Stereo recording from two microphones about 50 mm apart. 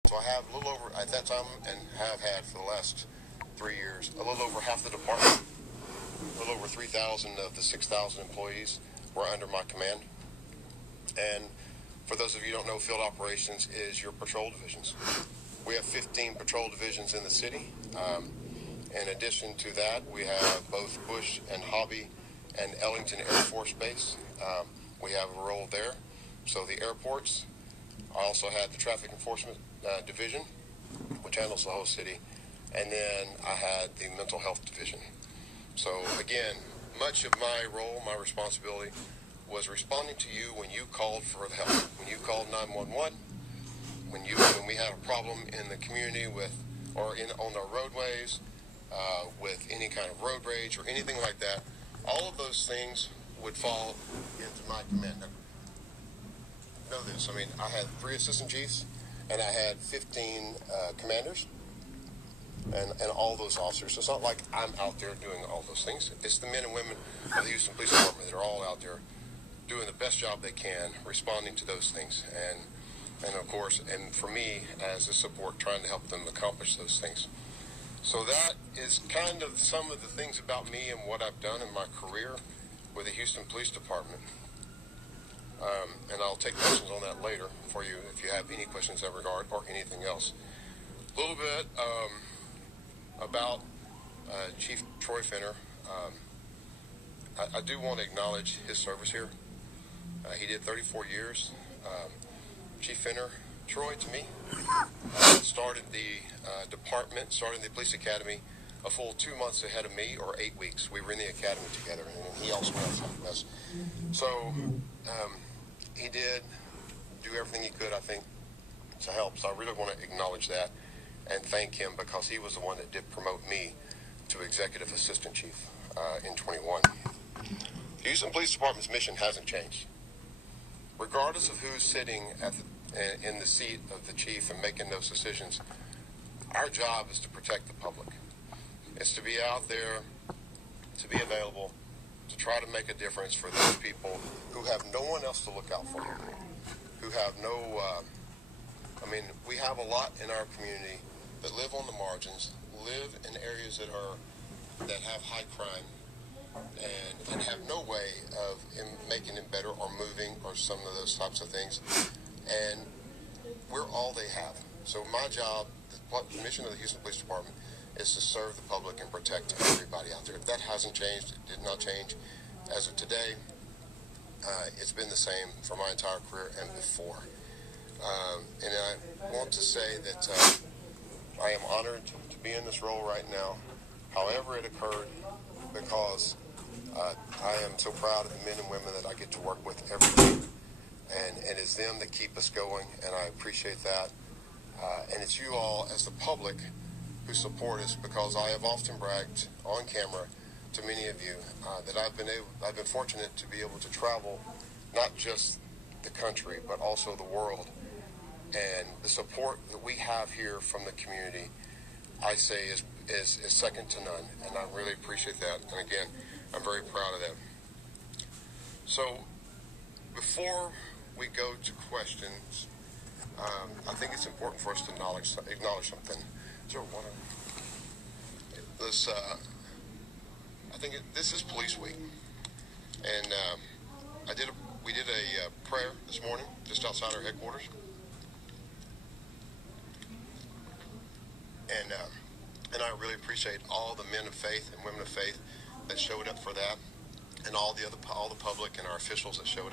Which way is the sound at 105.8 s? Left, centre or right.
Centre.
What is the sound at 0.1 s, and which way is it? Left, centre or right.
Vehicle, right.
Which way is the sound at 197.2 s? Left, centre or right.
Centre.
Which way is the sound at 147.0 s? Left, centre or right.
Right.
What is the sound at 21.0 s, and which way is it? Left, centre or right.
A man's voice, centre.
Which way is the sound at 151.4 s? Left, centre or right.
Centre.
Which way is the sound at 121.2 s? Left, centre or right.
Centre.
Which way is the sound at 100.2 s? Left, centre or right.
Right.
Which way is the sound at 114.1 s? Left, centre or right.
Right.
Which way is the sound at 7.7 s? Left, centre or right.
Centre.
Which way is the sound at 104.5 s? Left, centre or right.
Centre.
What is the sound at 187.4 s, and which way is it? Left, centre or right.
Speech, right.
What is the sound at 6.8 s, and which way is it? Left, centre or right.
A man's voice, centre.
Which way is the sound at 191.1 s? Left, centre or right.
Right.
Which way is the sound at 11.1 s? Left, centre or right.
Centre.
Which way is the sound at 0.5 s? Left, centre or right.
Right.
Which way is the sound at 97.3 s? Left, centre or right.
Right.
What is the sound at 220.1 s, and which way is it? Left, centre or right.
Speech, right.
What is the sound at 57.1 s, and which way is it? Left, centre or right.
A man's voice, centre.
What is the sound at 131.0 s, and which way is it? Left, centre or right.
A man's voice, right.